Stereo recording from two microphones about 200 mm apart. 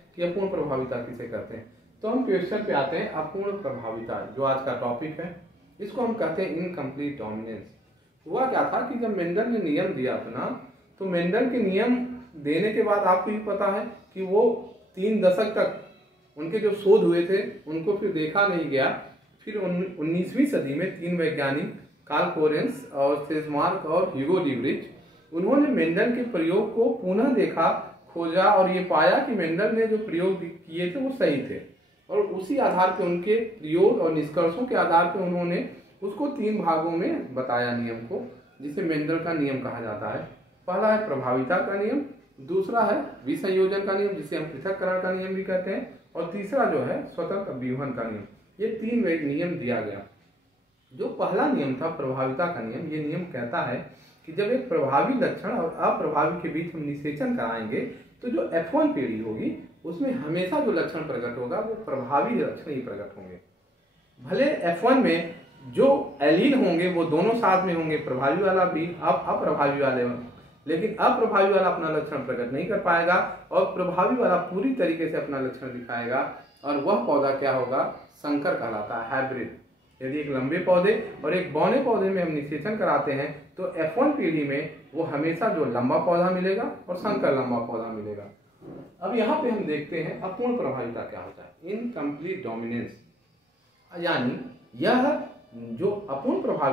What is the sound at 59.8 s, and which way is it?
A man's voice, 20° right (ahead or behind).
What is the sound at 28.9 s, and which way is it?
Speech, 15° right (ahead or behind).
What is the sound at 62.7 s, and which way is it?
A man's voice, 10° right (ahead or behind).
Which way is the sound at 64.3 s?
10° right (ahead or behind).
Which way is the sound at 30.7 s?
10° right (ahead or behind).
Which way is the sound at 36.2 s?
10° right (ahead or behind).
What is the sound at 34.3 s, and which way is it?
Speech, 15° right (ahead or behind).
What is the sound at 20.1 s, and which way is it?
Speech, 10° right (ahead or behind).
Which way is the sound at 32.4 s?
20° right (ahead or behind).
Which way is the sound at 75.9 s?
15° right (ahead or behind).